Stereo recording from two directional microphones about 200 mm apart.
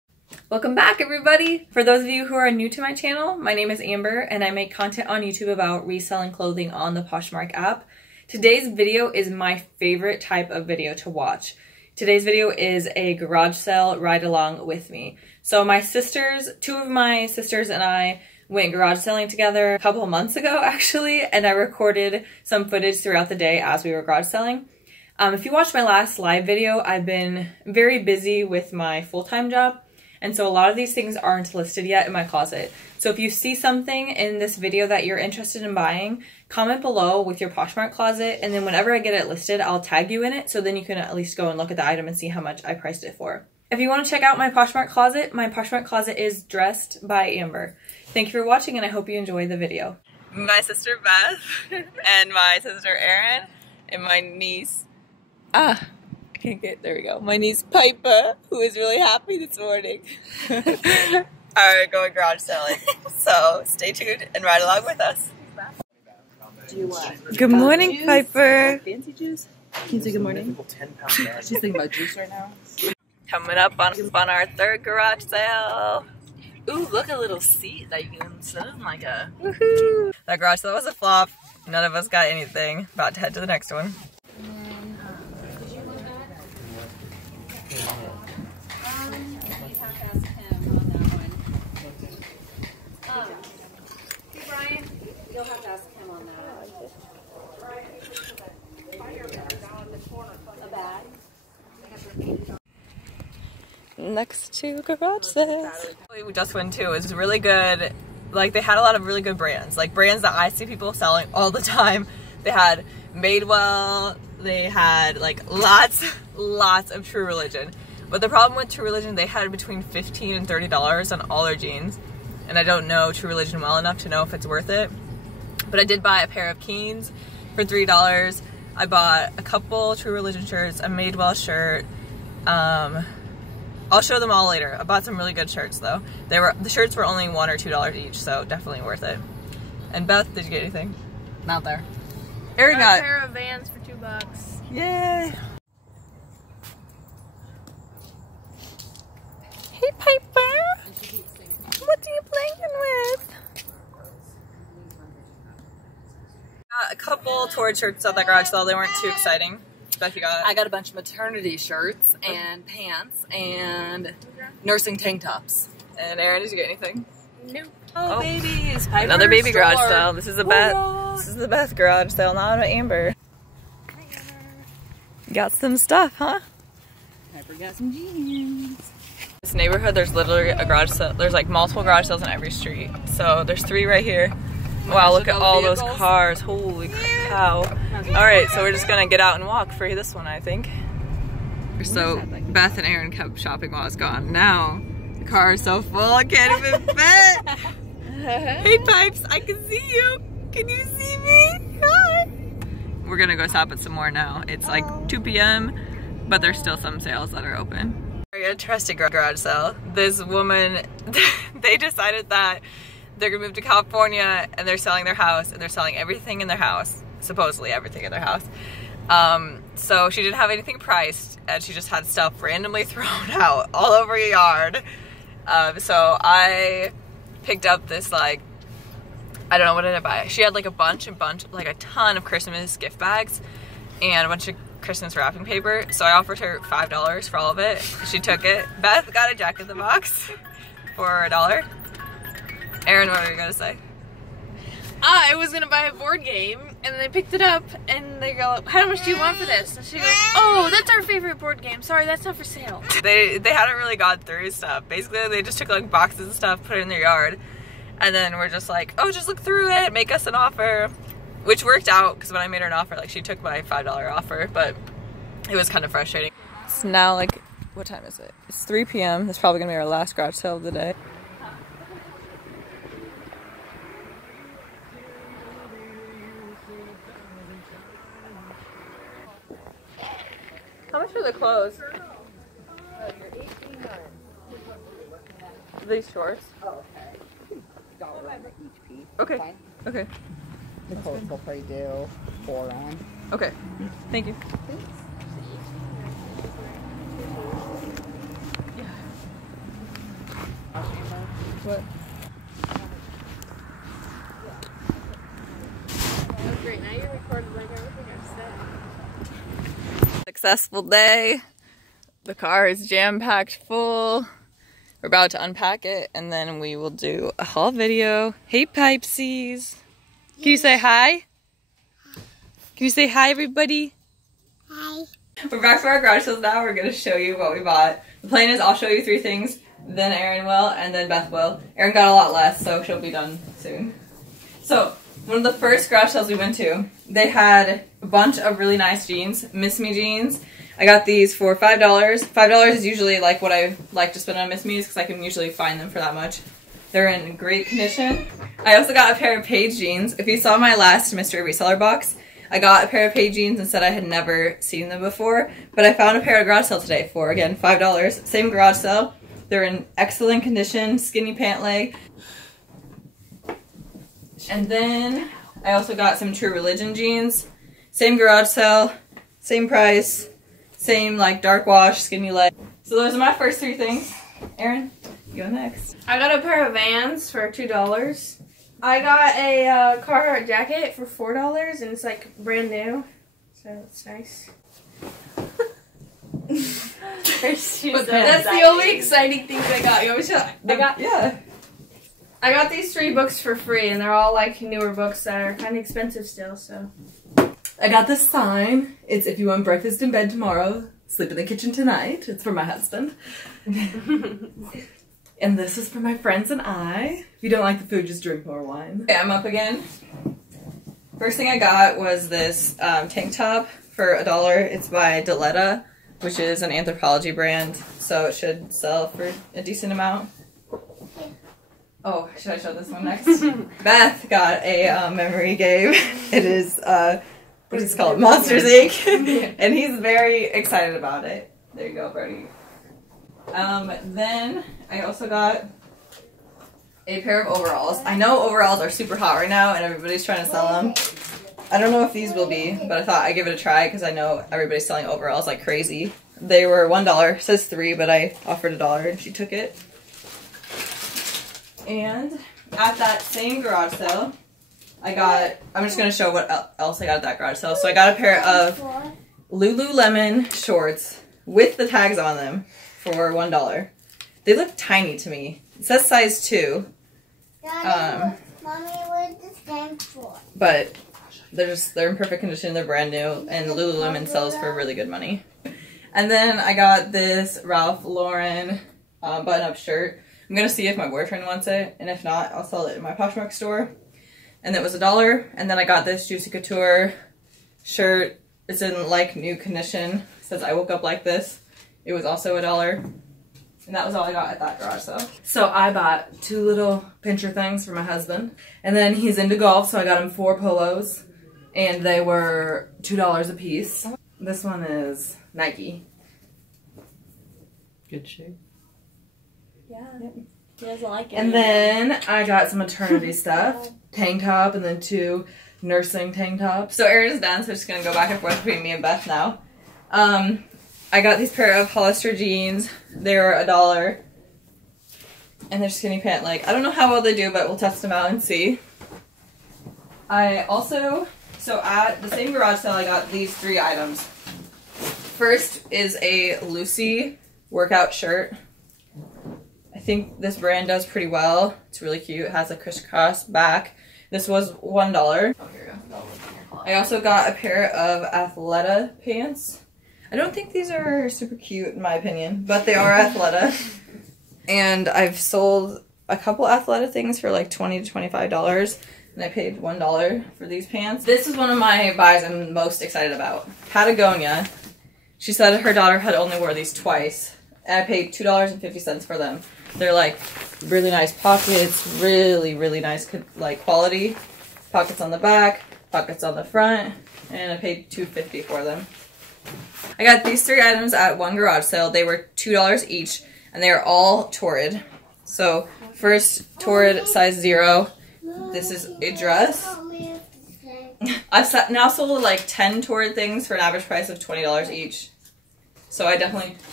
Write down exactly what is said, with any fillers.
Welcome back, everybody! For those of you who are new to my channel, my name is Amber and I make content on YouTube about reselling clothing on the Poshmark app. Today's video is my favorite type of video to watch. Today's video is a garage sale ride along with me. So my sisters, two of my sisters and I went garage selling together a couple months ago actually, and I recorded some footage throughout the day as we were garage selling. Um, if you watched my last live video, I've been very busy with my full-time job. And so a lot of these things aren't listed yet in my closet. So if you see something in this video that you're interested in buying, comment below with your Poshmark closet, and then whenever I get it listed, I'll tag you in it so then you can at least go and look at the item and see how much I priced it for. If you want to check out my Poshmark closet, my Poshmark closet is Dressed by Amber. Thank you for watching and I hope you enjoy the video. My sister Beth and my sister Erin and my niece, ah. Can't get, there we go. My niece Piper, who is really happy this morning, are going garage selling. So stay tuned and ride along with us. Do you want good morning, juice? Piper. Fancy juice? Can you say good morning? She's thinking about juice right now. Coming up on, on our third garage sale. Ooh, look, a little seat that you can sit in like a... Woohoo! That garage sale was a flop. None of us got anything. About to head to the next one. You'll have to ask him on that. A bag. Next to garage sales. We just went to. It was really good. Like, they had a lot of really good brands. Like, brands that I see people selling all the time. They had Madewell. They had, like, lots, lots of True Religion. But the problem with True Religion, they had between fifteen and thirty dollars on all their jeans. And I don't know True Religion well enough to know if it's worth it. But I did buy a pair of Keens for three dollars. I bought a couple True Religion shirts, a Madewell shirt. Um, I'll show them all later. I bought some really good shirts though. They were the shirts were only one or two dollars each, so definitely worth it. And Beth, did you get anything? Not there. Erin got a pair of Vans for two bucks. Yay! Hey Piper, what are you playing with? Got a couple Torrid shirts at the garage sale. They weren't too exciting. Beth, you got? I got a bunch of maternity shirts and pants and nursing tank tops. And Erin, did you get anything? Nope. Oh, oh. Babies! Piper's Another baby store. Garage sale. This is the Beth. This is the Beth garage sale, not an Amber. Got some stuff, huh? I forgot some jeans. This neighborhood, there's literally a garage sale. There's like multiple garage sales on every street. So there's three right here. Wow, look at all those cars. Holy cow. Alright, so we're just gonna get out and walk for this one, I think. So Beth and Aaron kept shopping while I was gone. Now the car is so full I can't even fit. Hey Pipes, I can see you. Can you see me? Hi. We're gonna go stop at some more now. It's like two P M but there's still some sales that are open. Very interesting garage sale. This woman, they decided that they're gonna move to California and they're selling their house and they're selling everything in their house, supposedly everything in their house. Um, so she didn't have anything priced and she just had stuff randomly thrown out all over your yard. Um, so I picked up this, like, I don't know, what did I buy? She had like a bunch and bunch, like a ton of Christmas gift bags and a bunch of Christmas wrapping paper. So I offered her five dollars for all of it. She took it. Beth got a Jack in the Box for a dollar. Aaron, what were you gonna say? I was gonna buy a board game, and they picked it up, and they go, "How much do you want for this?" And she goes, "Oh, that's our favorite board game. Sorry, that's not for sale." They they hadn't really gone through stuff. Basically, they just took like boxes and stuff, put it in their yard, and then we're just like, "Oh, just look through it, make us an offer," which worked out because when I made her an offer, like she took my five dollar offer, but it was kind of frustrating. It's now like, what time is it? It's three P M It's probably gonna be our last garage sale of the day. How much are the clothes? Uh, you're eighteen dollars. These shorts? Oh, okay. Dollar each piece. Okay. Fine. Okay. The clothes will probably do four on. Okay. Thank you. Thanks. Yeah. What? Oh, great. Now you're recording like everything I've said. Successful day. The car is jam-packed full. We're about to unpack it and then we will do a haul video. Hey Pipesies! Can you say hi? Can you say hi everybody? Hi. We're back to our garage sales now. We're going to show you what we bought. The plan is I'll show you three things, then Erin will, and then Beth will. Erin got a lot less, so she'll be done soon. So, one of the first garage sales we went to, they had a bunch of really nice jeans, Miss Me jeans. I got these for five dollars. five dollars is usually like what I like to spend on Miss Me's because I can usually find them for that much. They're in great condition. I also got a pair of Paige jeans. If you saw my last mystery reseller box, I got a pair of Paige jeans and said I had never seen them before, but I found a pair at a garage sale today for, again, five dollars. Same garage sale. They're in excellent condition, skinny pant leg. And then I also got some True Religion jeans. Same garage sale, same price. Same, like, dark wash, skinny leg. So those are my first three things. Erin, you go next. I got a pair of Vans for two dollars. I got a uh, Carhartt jacket for four dollars, and it's, like, brand new. So it's nice. so That's the only exciting things I got. You always show I got, yeah. I got these three books for free, and they're all, like, newer books that are kind of expensive still, so... I got this sign. It's if you want breakfast in bed tomorrow, sleep in the kitchen tonight. It's for my husband. And this is for my friends and I. If you don't like the food, just drink more wine. Okay, I'm up again. First thing I got was this um, tank top for a dollar. It's by Diletta, which is an Anthropologie brand, so it should sell for a decent amount. Oh, should I show this one next? Beth got a uh, memory game. It is... Uh, What is it called? Monsters Incorporated. And he's very excited about it. There you go, Brody. Um, then I also got a pair of overalls. I know overalls are super hot right now and everybody's trying to sell them. I don't know if these will be, but I thought I'd give it a try because I know everybody's selling overalls like crazy. They were one dollar. It says three, but I offered a dollar and she took it. And at that same garage sale, I got, I'm just going to show what else I got at that garage sale. So I got a pair of Lululemon shorts with the tags on them for one dollar. They look tiny to me. It says size two. Um, Mommy, what is this stand for? But they're just, they're in perfect condition. They're brand new. And Lululemon sells for really good money. And then I got this Ralph Lauren uh, button-up shirt. I'm going to see if my boyfriend wants it. And if not, I'll sell it in my Poshmark store. And that was a dollar. And then I got this Juicy Couture shirt. It's in like new condition. It says I woke up like this. It was also a dollar. And that was all I got at that garage sale. So I bought two little pincher things for my husband. And then he's into golf, so I got him four polos. And they were two dollars a piece. This one is Nike. Good shape. Yeah. Yep. He doesn't like it. And then I got some maternity stuff. Tank top and then two nursing tank tops. So Erin is done, so I'm just going to go back and forth between me and Beth now. Um, I got these pair of Hollister jeans. They were a dollar. And they're skinny pant leg. I don't know how well they do, but we'll test them out and see. I also, so at the same garage sale, I got these three items. First is a Lucy workout shirt. I think this brand does pretty well. It's really cute. It has a crisscross back. This was one dollar. Oh, here you go. I also got a pair of Athleta pants. I don't think these are super cute in my opinion, but they are Athleta. And I've sold a couple Athleta things for like twenty to twenty-five dollars. And I paid one dollar for these pants. This is one of my buys I'm most excited about. Patagonia. She said her daughter had only wore these twice. And I paid two dollars and fifty cents for them. They're like really nice pockets, really, really nice like quality. Pockets on the back, pockets on the front, and I paid two fifty for them. I got these three items at one garage sale. They were two dollars each, and they are all Torrid. So first, Torrid size zero. This is a dress. I've now sold like ten Torrid things for an average price of twenty dollars each. So I definitely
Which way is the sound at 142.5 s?
10° left (ahead or behind).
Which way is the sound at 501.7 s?
10° right (ahead or behind).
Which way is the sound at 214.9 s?
5° left (ahead or behind).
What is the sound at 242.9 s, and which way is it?
Speech, 5° left (ahead or behind).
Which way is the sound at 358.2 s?
5° right (ahead or behind).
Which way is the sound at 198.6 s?
25° left (ahead or behind).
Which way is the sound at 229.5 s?
Centre (ahead or behind).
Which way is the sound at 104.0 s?
20° left (ahead or behind).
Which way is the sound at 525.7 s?
Centre (ahead or behind).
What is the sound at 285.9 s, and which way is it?
Speech, 90° left.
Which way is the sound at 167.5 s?
Centre (ahead or behind).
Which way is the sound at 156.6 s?
15° left (ahead or behind).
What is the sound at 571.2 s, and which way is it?
Speech, 15° left (ahead or behind).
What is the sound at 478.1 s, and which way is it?
Speech, centre (ahead or behind).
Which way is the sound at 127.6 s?
20° left (ahead or behind).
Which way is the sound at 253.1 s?
Centre (ahead or behind).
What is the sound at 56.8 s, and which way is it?
Speech, 30° left (ahead or behind).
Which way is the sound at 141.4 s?
15° right (ahead or behind).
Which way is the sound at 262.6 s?
Centre (ahead or behind).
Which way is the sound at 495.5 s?
10° right (ahead or behind).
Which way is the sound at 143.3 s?
5° right (ahead or behind).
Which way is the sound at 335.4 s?
Centre (ahead or behind).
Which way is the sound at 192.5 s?
5° right (ahead or behind).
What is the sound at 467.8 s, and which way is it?
Speech, centre (ahead or behind).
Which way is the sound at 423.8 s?
10° right (ahead or behind).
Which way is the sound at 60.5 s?
50° left (ahead or behind).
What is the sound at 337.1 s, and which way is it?
Speech, 10° right (ahead or behind).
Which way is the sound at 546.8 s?
10° right (ahead or behind).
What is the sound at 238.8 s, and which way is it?
Speech, 5° left (ahead or behind).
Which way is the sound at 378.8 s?
10° left (ahead or behind).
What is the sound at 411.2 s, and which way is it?
A woman's voice, 10° right (ahead or behind).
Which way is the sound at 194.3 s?
10° left (ahead or behind).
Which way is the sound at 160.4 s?
10° right (ahead or behind).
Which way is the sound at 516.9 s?
5° right (ahead or behind).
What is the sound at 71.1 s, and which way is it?
Speech, 5° left (ahead or behind).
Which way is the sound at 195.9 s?
15° left (ahead or behind).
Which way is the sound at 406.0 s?
5° right (ahead or behind).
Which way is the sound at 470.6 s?
Centre (ahead or behind).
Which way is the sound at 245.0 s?
25° right (ahead or behind).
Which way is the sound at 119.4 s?
10° left (ahead or behind).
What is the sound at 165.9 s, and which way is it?
Speech, 20° left (ahead or behind).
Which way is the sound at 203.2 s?
5° right (ahead or behind).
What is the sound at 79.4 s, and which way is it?
Speech, 15° left (ahead or behind).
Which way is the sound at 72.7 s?
5° left (ahead or behind).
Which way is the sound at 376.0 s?
Centre (ahead or behind).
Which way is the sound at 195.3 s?
25° left (ahead or behind).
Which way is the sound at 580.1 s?
Centre (ahead or behind).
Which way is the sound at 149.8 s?
20° left (ahead or behind).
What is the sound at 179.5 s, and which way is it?
Speech, centre (ahead or behind).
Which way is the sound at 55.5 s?
45° left (ahead or behind).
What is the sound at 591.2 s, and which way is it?
Speech, centre (ahead or behind).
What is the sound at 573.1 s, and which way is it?
Speech, centre (ahead or behind).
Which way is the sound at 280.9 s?
80° left.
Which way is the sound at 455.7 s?
15° right (ahead or behind).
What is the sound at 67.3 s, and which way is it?
Speech, 15° left (ahead or behind).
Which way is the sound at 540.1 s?
Centre (ahead or behind).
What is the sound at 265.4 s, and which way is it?
Speech, 15° left (ahead or behind).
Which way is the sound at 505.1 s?
10° right (ahead or behind).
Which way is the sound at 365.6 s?
Centre (ahead or behind).